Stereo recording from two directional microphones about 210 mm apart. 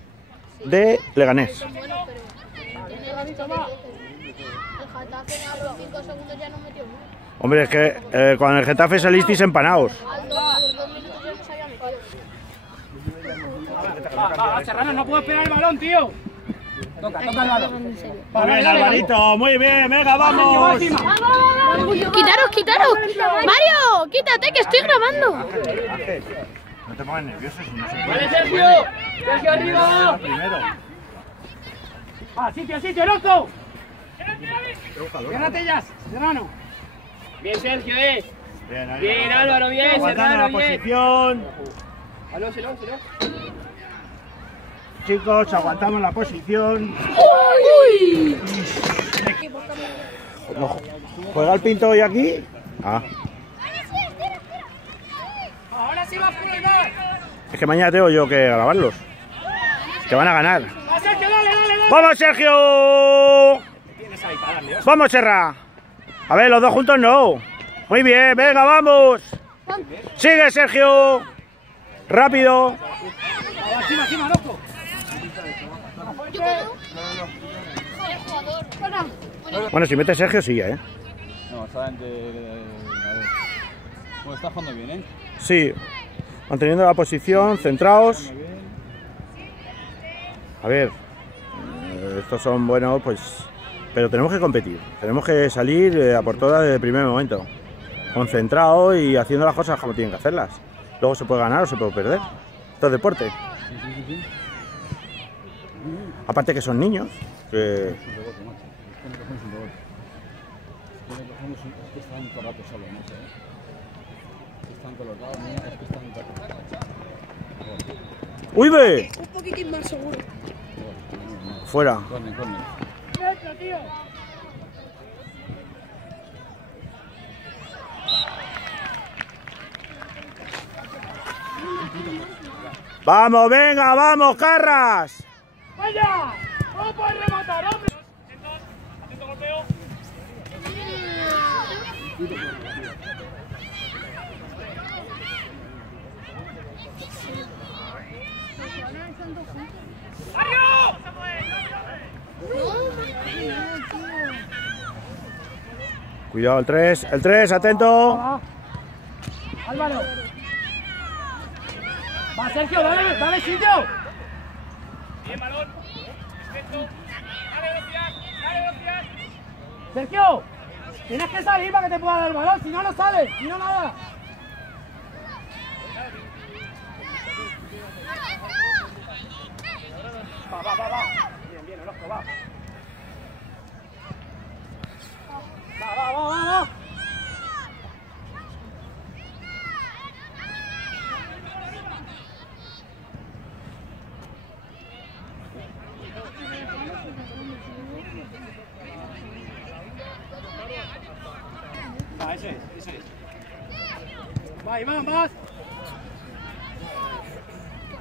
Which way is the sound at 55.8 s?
45° left (ahead or behind).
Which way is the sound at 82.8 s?
20° right (ahead or behind).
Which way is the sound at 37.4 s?
45° right (ahead or behind).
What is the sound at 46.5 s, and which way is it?
Speech, 15° left (ahead or behind).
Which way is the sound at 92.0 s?
10° left (ahead or behind).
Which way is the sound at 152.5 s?
45° right (ahead or behind).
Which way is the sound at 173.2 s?
30° right (ahead or behind).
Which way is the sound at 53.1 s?
25° right (ahead or behind).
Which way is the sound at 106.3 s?
15° left (ahead or behind).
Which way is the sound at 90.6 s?
15° left (ahead or behind).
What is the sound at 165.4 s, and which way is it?
Speech, 45° left (ahead or behind).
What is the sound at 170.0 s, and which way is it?
A man's voice, 5° right (ahead or behind).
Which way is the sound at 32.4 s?
5° left (ahead or behind).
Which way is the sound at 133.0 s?
15° left (ahead or behind).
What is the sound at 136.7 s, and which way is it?
Run, 20° left (ahead or behind).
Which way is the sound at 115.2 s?
30° left (ahead or behind).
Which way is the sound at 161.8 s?
40° right (ahead or behind).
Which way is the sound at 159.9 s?
15° right (ahead or behind).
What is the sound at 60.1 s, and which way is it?
Speech, 5° left (ahead or behind).